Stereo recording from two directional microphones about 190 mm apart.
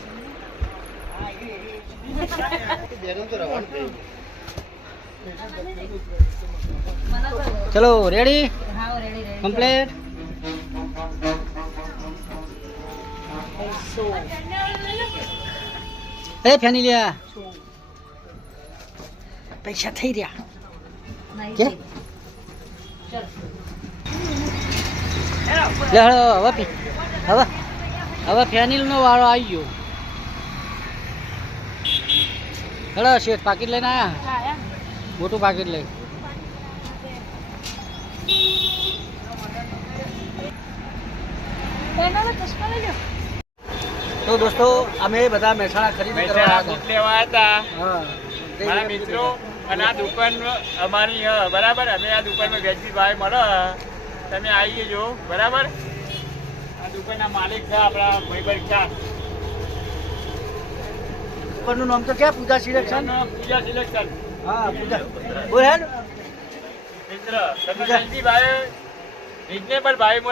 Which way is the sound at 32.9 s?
Centre (ahead or behind).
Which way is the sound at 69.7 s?
Centre (ahead or behind).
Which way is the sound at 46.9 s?
10° right (ahead or behind).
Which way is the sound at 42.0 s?
15° left (ahead or behind).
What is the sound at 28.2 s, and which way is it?
Speech, centre (ahead or behind).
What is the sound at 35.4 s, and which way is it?
Speech, centre (ahead or behind).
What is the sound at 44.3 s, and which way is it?
Speech, 5° left (ahead or behind).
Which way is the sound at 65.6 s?
5° left (ahead or behind).